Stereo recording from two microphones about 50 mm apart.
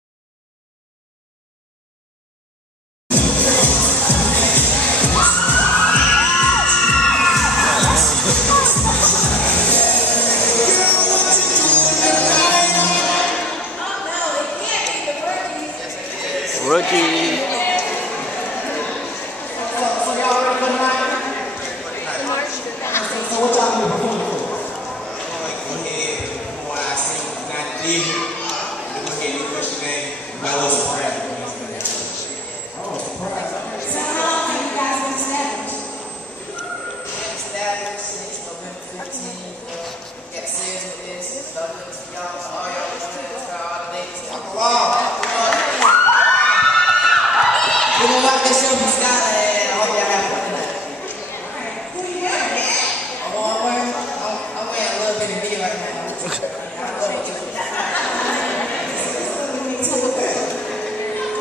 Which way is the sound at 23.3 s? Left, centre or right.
Left.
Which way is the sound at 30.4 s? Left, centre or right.
Left.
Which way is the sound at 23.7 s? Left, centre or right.
Centre.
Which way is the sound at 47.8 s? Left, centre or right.
Centre.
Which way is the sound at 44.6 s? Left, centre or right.
Centre.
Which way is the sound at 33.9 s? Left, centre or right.
Left.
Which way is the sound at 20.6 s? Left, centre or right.
Left.